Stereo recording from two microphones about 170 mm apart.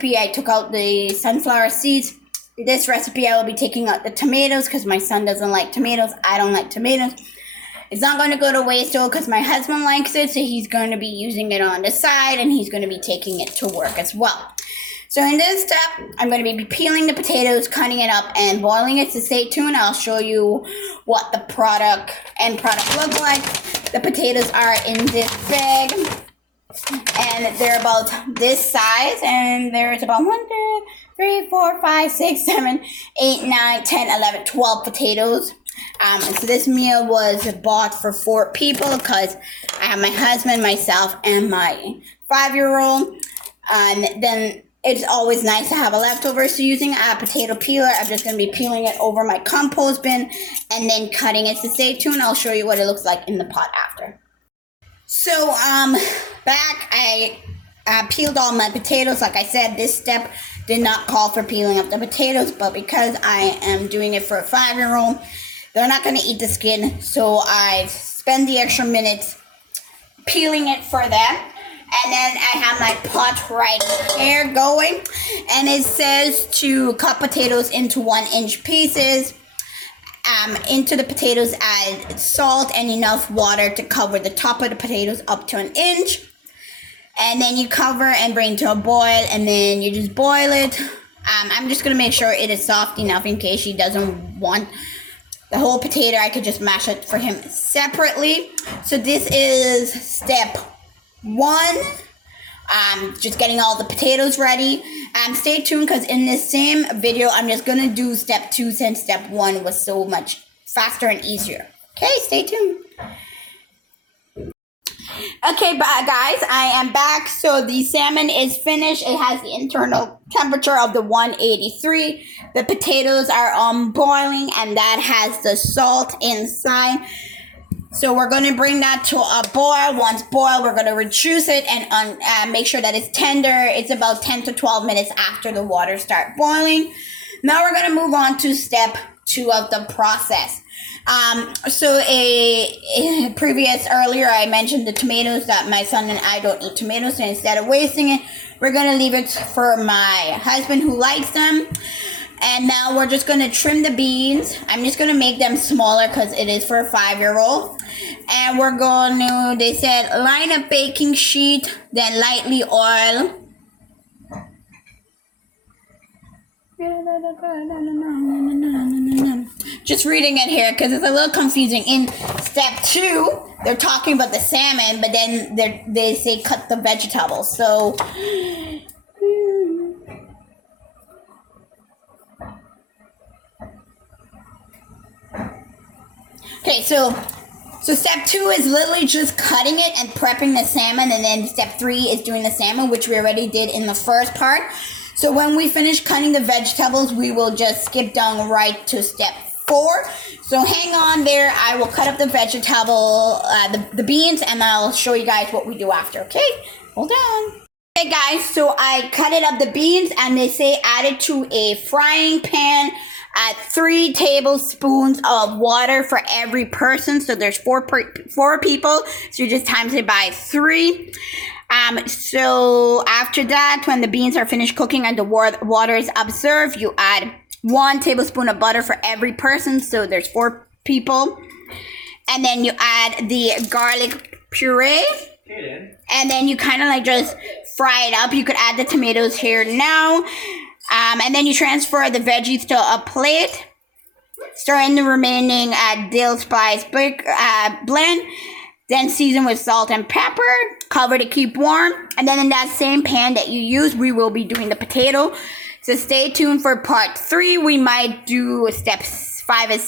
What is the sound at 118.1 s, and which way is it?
A woman's voice, 30° right (ahead or behind).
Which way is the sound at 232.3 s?
Centre (ahead or behind).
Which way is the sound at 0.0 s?
20° right (ahead or behind).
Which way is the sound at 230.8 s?
5° left (ahead or behind).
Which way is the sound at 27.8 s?
20° right (ahead or behind).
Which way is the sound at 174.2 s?
25° right (ahead or behind).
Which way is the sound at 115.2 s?
10° right (ahead or behind).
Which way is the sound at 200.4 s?
25° right (ahead or behind).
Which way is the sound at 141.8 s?
25° right (ahead or behind).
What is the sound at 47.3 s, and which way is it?
Speech, 20° right (ahead or behind).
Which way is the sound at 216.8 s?
Centre (ahead or behind).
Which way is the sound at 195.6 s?
25° right (ahead or behind).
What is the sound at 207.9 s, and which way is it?
A woman's voice, 5° right (ahead or behind).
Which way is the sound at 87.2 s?
20° right (ahead or behind).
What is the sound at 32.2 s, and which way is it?
Speech, 15° right (ahead or behind).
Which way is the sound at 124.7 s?
35° right (ahead or behind).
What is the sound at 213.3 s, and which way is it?
A woman's voice, 10° right (ahead or behind).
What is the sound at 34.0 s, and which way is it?
Speech, 15° right (ahead or behind).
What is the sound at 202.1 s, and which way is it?
A woman's voice, 25° right (ahead or behind).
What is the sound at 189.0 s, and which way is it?
A woman's voice, 25° right (ahead or behind).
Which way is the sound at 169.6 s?
30° right (ahead or behind).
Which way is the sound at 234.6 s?
15° right (ahead or behind).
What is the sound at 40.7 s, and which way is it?
A woman's voice, 20° right (ahead or behind).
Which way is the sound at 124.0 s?
15° right (ahead or behind).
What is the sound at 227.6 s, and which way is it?
A woman's voice, 10° right (ahead or behind).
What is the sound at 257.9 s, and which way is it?
Speech, 10° right (ahead or behind).